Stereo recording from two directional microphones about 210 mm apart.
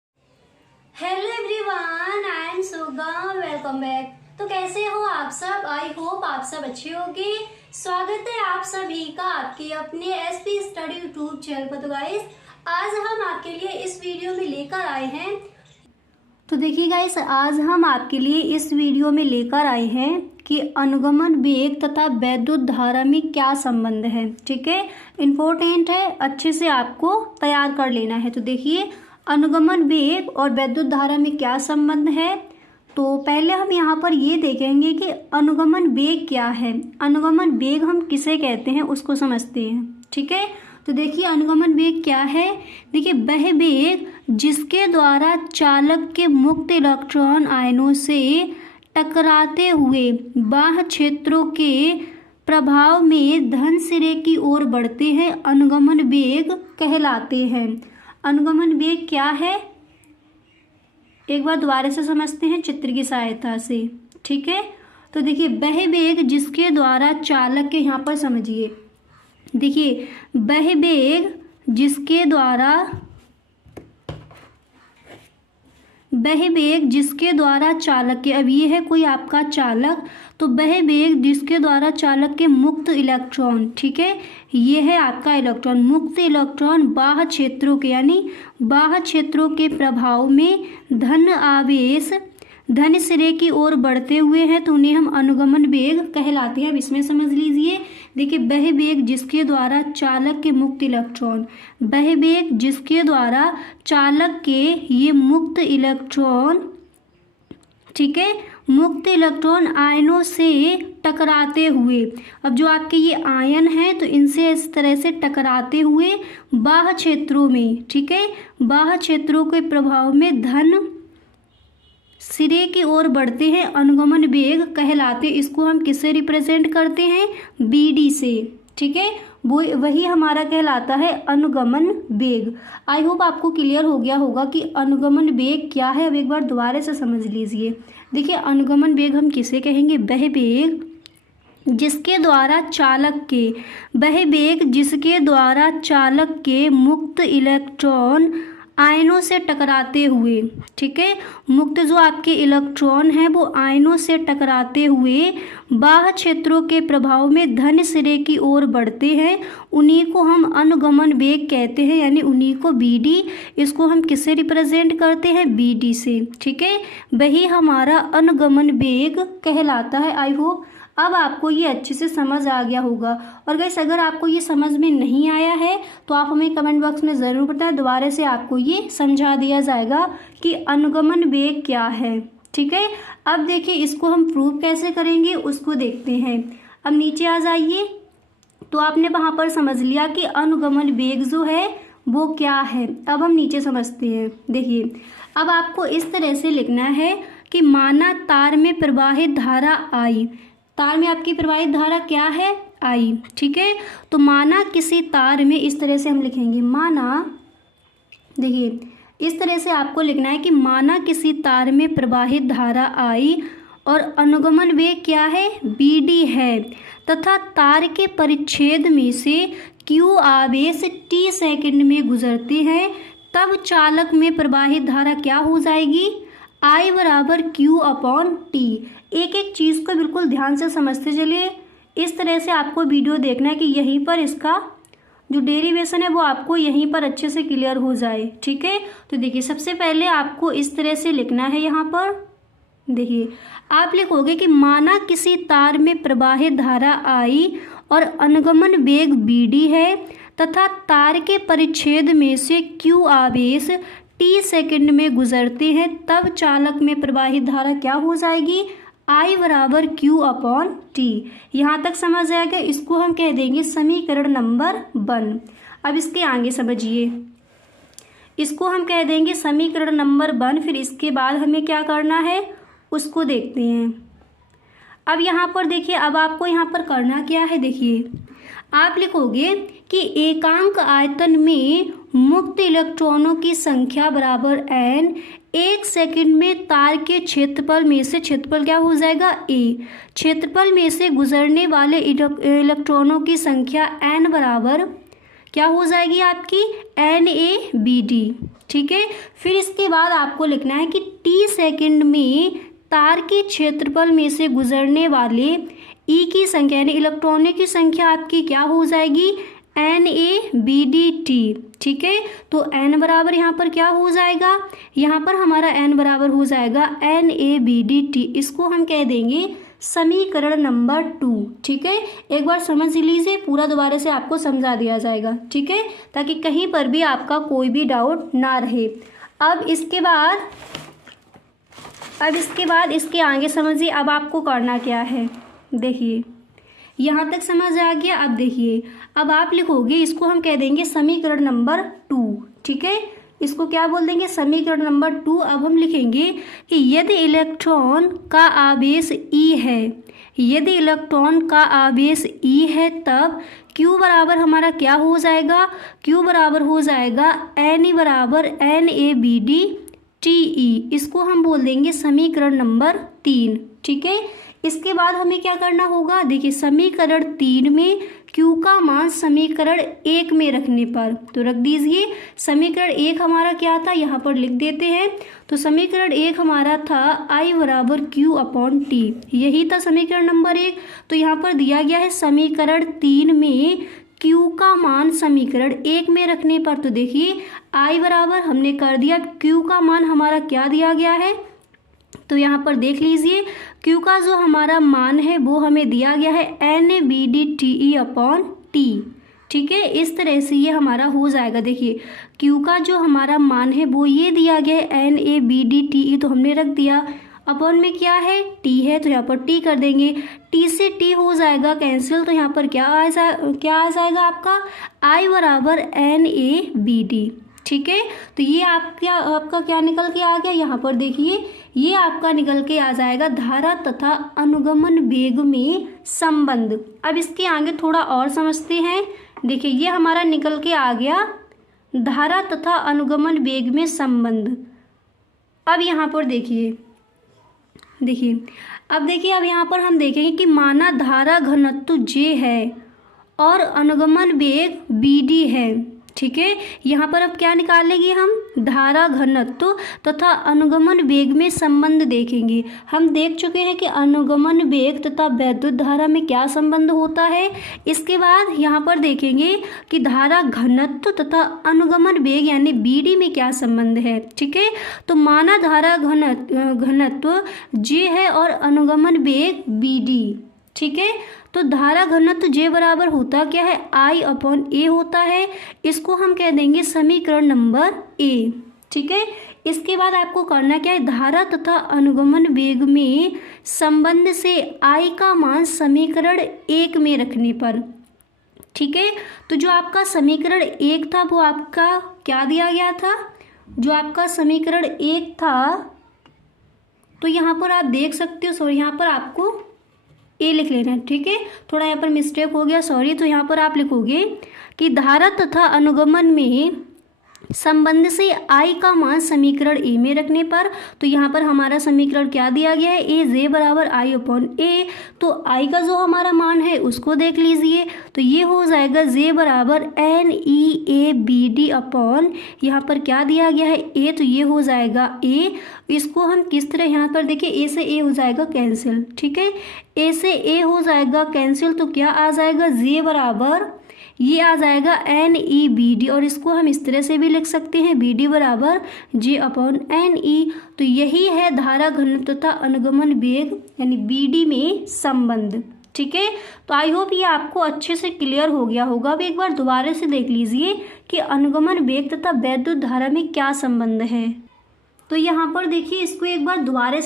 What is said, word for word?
Hello everyone, I am Suga, welcome back. तो कैसे हो आप सब? आई होप आप सब अच्छे होंगे। स्वागत है आप सभी का आपके अपने एसपी स्टडी यूट्यूब चैनल पर। तो गाइस, आज हम आपके लिए इस वीडियो में लेकर आए हैं तो देखिए गाइस, आज हम आपके लिए इस वीडियो में लेकर आए हैं कि अनुगमन वेग तथा वैद्युत धारा में क्या संबंध है। ठीक है, इम्पोर्टेंट है, अच्छे से आपको तैयार कर लेना है। तो देखिए, अनुगमन वेग और वैद्युत धारा में क्या संबंध है। तो पहले हम यहाँ पर ये देखेंगे कि अनुगमन वेग क्या है। अनुगमन वेग हम किसे कहते हैं उसको समझते हैं। ठीक है, तो देखिए अनुगमन वेग क्या है। देखिए, वह वेग जिसके द्वारा चालक के मुक्त इलेक्ट्रॉन आयनों से टकराते हुए बाह्य क्षेत्रों के प्रभाव में धन सिरे की ओर बढ़ते हैं, अनुगमन वेग कहलाते हैं। अनुगमन वेग क्या है, एक बार दोबारा से समझते हैं चित्र की सहायता से। ठीक है, तो देखिए, वह वेग जिसके द्वारा चालक के, यहाँ पर समझिए, देखिए वह वेग जिसके द्वारा वह वेग जिसके द्वारा चालक के, अब ये है कोई आपका चालक, तो वह वेग जिसके द्वारा चालक के मुक्त इलेक्ट्रॉन, ठीक है, ये है आपका इलेक्ट्रॉन, मुक्त इलेक्ट्रॉन बाह्य क्षेत्रों के, यानी बाह्य क्षेत्रों के प्रभाव में धन आवेश धन सिरे की ओर बढ़ते हुए हैं, तो उन्हें हम अनुगमन वेग कहलाते हैं। अब इसमें समझ लीजिए, देखिए वह वेग जिसके द्वारा चालक के मुक्त इलेक्ट्रॉन, वह वेग जिसके द्वारा चालक के ये मुक्त इलेक्ट्रॉन, ठीक है, मुक्त इलेक्ट्रॉन आयनों से टकराते हुए, अब जो आपके ये आयन हैं तो इनसे इस तरह से टकराते हुए बाह्य क्षेत्रों में, ठीक है, बाह्य क्षेत्रों के प्रभाव में धन सिरे की ओर बढ़ते हैं, अनुगमन वेग कहलाते। इसको हम किससे रिप्रेजेंट करते हैं? बी डी से। ठीक है, वो वही हमारा कहलाता है अनुगमन वेग। आई होप आपको क्लियर हो गया होगा कि अनुगमन वेग क्या है। अब एक बार दोबारा से समझ लीजिए। देखिए, अनुगमन वेग हम किसे कहेंगे? वह वेग जिसके द्वारा चालक के वह वेग जिसके द्वारा चालक के मुक्त इलेक्ट्रॉन आयनों से टकराते हुए, ठीक है, मुक्त जो आपके इलेक्ट्रॉन हैं वो आयनों से टकराते हुए बाह्य क्षेत्रों के प्रभाव में धन सिरे की ओर बढ़ते हैं, उन्हीं को हम अनुगमन वेग कहते हैं, यानी उन्हीं को बी डी। इसको हम किससे रिप्रेजेंट करते हैं? बी डी से। ठीक है, वही हमारा अनुगमन वेग कहलाता है। आई होप अब आपको ये अच्छे से समझ आ गया होगा। और गाइस, अगर आपको ये समझ में नहीं आया है तो आप हमें कमेंट बॉक्स में ज़रूर बताएं, दोबारा से आपको ये समझा दिया जाएगा कि अनुगमन वेग क्या है। ठीक है, अब देखिए इसको हम प्रूव कैसे करेंगे उसको देखते हैं। अब नीचे आ जाइए, तो आपने वहाँ पर समझ लिया कि अनुगमन वेग जो है वो क्या है। अब हम नीचे समझते हैं। देखिए, अब आपको इस तरह से लिखना है कि माना तार में प्रवाहित धारा आई, तार में आपकी प्रवाहित धारा क्या है? आई। ठीक है, तो माना किसी तार में, इस तरह से हम लिखेंगे, माना, देखिए इस तरह से आपको लिखना है कि माना किसी तार में प्रवाहित धारा आई और अनुगमन वेग क्या है? बी डी है, तथा तार के परिच्छेद में से क्यू आवेश टी सेकंड में गुजरते हैं, तब चालक में प्रवाहित धारा क्या हो जाएगी? आई बराबर क्यू अपॉन टी। एक एक चीज़ को बिल्कुल ध्यान से समझते चलिए। इस तरह से आपको वीडियो देखना है कि यहीं पर इसका जो डेरिवेशन है वो आपको यहीं पर अच्छे से क्लियर हो जाए। ठीक है, तो देखिए सबसे पहले आपको इस तरह से लिखना है। यहाँ पर देखिए आप लिखोगे कि माना किसी तार में प्रवाहित धारा आई और अनुगमन वेग बी डी है, तथा तार के परिच्छेद में से क्यू आवेश टी सेकंड में गुजरते हैं, तब चालक में प्रवाहित धारा क्या हो जाएगी? आई बराबर क्यू अपॉन टी। यहाँ तक समझ आएगा। इसको हम कह देंगे समीकरण नंबर वन। अब इसके आगे समझिए, इसको हम कह देंगे समीकरण नंबर वन। फिर इसके बाद हमें क्या करना है उसको देखते हैं। अब यहाँ पर देखिए, अब आपको यहाँ पर करना क्या है? देखिए आप लिखोगे कि एकांक आयतन में मुक्त इलेक्ट्रॉनों की संख्या बराबर एन, एक सेकंड में तार के क्षेत्रफल में से, क्षेत्रफल क्या हो जाएगा? ए, क्षेत्रफल में से गुजरने वाले इलेक्ट्रॉनों की संख्या एन बराबर क्या हो जाएगी आपकी एन ए बी डी। ठीक है, फिर इसके बाद आपको लिखना है कि टी सेकंड में तार के क्षेत्रफल में से गुजरने वाले ई की संख्या यानी इलेक्ट्रॉनों की संख्या आपकी क्या हो जाएगी N A B D T. ठीक है, तो n बराबर यहाँ पर क्या हो जाएगा, यहाँ पर हमारा n बराबर हो जाएगा N A B D T. इसको हम कह देंगे समीकरण नंबर टू। ठीक है, एक बार समझ लीजिए, पूरा दोबारा से आपको समझा दिया जाएगा। ठीक है, ताकि कहीं पर भी आपका कोई भी डाउट ना रहे। अब इसके बाद अब इसके बाद इसके आगे समझिए अब आपको करना क्या है। देखिए यहाँ तक समझ आ गया। अब देखिए अब आप लिखोगे, इसको हम कह देंगे समीकरण नंबर टू। ठीक है, इसको क्या बोल देंगे समीकरण नंबर टू। अब हम लिखेंगे कि यदि इलेक्ट्रॉन का आवेश ई है, यदि इलेक्ट्रॉन का आवेश ई है तब Q बराबर हमारा क्या हो जाएगा, Q बराबर हो जाएगा एन ई बराबर N A B D T E. इसको हम बोल देंगे समीकरण नंबर तीन। ठीक है, इसके बाद हमें क्या करना होगा, देखिए समीकरण तीन में Q का मान समीकरण एक में रखने पर तो रख दीजिए। समीकरण एक हमारा क्या था, यहाँ पर लिख देते हैं। तो समीकरण एक हमारा था I बराबर Q अपॉन टी, यही था समीकरण नंबर एक। तो यहाँ पर दिया गया है समीकरण तीन में Q का मान समीकरण एक में रखने पर। तो देखिए I बराबर हमने कर दिया, Q का मान हमारा क्या दिया गया है, तो यहाँ पर देख लीजिए Q का जो हमारा मान है वो हमें दिया गया है N A B D T E upon T. ठीक है, इस तरह से ये हमारा हो जाएगा। देखिए Q का जो हमारा मान है वो ये दिया गया है N A B D T E, तो हमने रख दिया अपॉन में क्या है T है, तो यहाँ पर T कर देंगे। T से T हो जाएगा कैंसिल, तो यहाँ पर क्या आ जा क्या आ जाएगा आपका I बराबर एन ए बी डी। ठीक है, तो ये आप क्या आपका क्या निकल के आ गया, यहाँ पर देखिए ये आपका निकल के आ जाएगा धारा तथा अनुगमन वेग में संबंध। अब इसके आगे थोड़ा और समझते हैं। देखिए ये हमारा निकल के आ गया धारा तथा अनुगमन वेग में संबंध। अब यहाँ पर देखिए देखिए अब देखिए अब यहाँ पर हम देखेंगे कि माना धारा घनत्व J है और अनुगमन वेग बी डी है। ठीक है, यहाँ पर अब क्या निकालेंगे हम, धारा घनत्व तथा अनुगमन वेग में संबंध देखेंगे। हम देख चुके हैं कि अनुगमन वेग तथा वैद्युत धारा में क्या संबंध होता है। इसके बाद यहाँ पर देखेंगे कि धारा घनत्व तथा अनुगमन वेग यानी बी डी में क्या संबंध है। ठीक है, तो माना धारा घनत्व घनत्व J है और अनुगमन वेग बी डी। ठीक है, तो धारा घनत्व J बराबर होता क्या है I अपॉन ए होता है। इसको हम कह देंगे समीकरण नंबर ए। ठीक है, इसके बाद आपको करना क्या है, धारा तथा अनुगमन वेग में संबंध से I का मान समीकरण एक में रखने पर। ठीक है, तो जो आपका समीकरण एक था वो आपका क्या दिया गया था, जो आपका समीकरण एक था तो यहाँ पर आप देख सकते हो, सॉरी यहाँ पर आपको ए लिख लेना है। ठीक है, थोड़ा यहाँ पर मिस्टेक हो गया, सॉरी। तो यहाँ पर आप लिखोगे कि धारा तथा अनुगमन में संबंध से I का मान समीकरण ए में रखने पर। तो यहाँ पर हमारा समीकरण क्या दिया गया है, ए जे बराबर आई अपॉन ए। तो I का जो हमारा मान है उसको देख लीजिए, तो ये हो जाएगा जे बराबर N E A B D upon यहाँ पर क्या दिया गया है ए, तो ये हो जाएगा ए। इसको हम किस तरह यहाँ पर देखिए ए से ए हो जाएगा कैंसिल। ठीक है, ए से ए हो जाएगा कैंसिल, तो क्या आ जाएगा जे बराबर ये आ जाएगा एन ई बी डी, और इसको हम इस तरह से भी लिख सकते हैं बी डी बराबर जे अपॉन एन ई। तो यही है धारा घनत्व तथा अनुगमन वेग यानी बी डी में संबंध। ठीक है, तो आई होप ये आपको अच्छे से क्लियर हो गया होगा। अब एक बार दोबारा से देख लीजिए कि अनुगमन वेग तथा वैद्युत धारा में क्या संबंध है। तो यहाँ पर देखिए इसको एक बार दोबारा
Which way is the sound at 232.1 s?
10° left (ahead or behind).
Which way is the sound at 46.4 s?
45° left (ahead or behind).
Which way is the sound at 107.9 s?
45° left (ahead or behind).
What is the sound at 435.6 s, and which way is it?
A woman's voice, centre (ahead or behind).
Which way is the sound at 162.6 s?
50° left (ahead or behind).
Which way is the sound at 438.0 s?
40° left (ahead or behind).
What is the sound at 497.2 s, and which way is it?
A woman's voice, 35° left (ahead or behind).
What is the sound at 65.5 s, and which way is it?
Speech, 30° left (ahead or behind).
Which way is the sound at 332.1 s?
10° left (ahead or behind).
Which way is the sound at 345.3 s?
35° left (ahead or behind).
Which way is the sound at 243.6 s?
40° left (ahead or behind).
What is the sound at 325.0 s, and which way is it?
A woman's voice, 20° left (ahead or behind).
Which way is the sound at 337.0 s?
30° left (ahead or behind).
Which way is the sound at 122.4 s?
50° left (ahead or behind).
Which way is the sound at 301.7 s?
40° left (ahead or behind).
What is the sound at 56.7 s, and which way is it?
A woman's voice, 15° left (ahead or behind).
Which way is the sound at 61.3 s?
10° left (ahead or behind).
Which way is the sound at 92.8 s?
50° left (ahead or behind).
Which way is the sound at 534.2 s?
45° left (ahead or behind).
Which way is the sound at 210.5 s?
45° left (ahead or behind).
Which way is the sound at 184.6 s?
20° left (ahead or behind).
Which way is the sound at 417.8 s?
45° left (ahead or behind).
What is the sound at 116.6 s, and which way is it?
A woman's voice, 50° left (ahead or behind).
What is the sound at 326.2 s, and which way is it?
A woman's voice, 5° left (ahead or behind).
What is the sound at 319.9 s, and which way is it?
A woman's voice, 10° left (ahead or behind).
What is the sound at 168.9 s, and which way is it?
A woman's voice, 30° left (ahead or behind).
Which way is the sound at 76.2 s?
40° left (ahead or behind).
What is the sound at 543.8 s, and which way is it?
A woman's voice, 10° left (ahead or behind).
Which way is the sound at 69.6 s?
40° left (ahead or behind).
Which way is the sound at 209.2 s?
15° left (ahead or behind).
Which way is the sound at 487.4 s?
50° left (ahead or behind).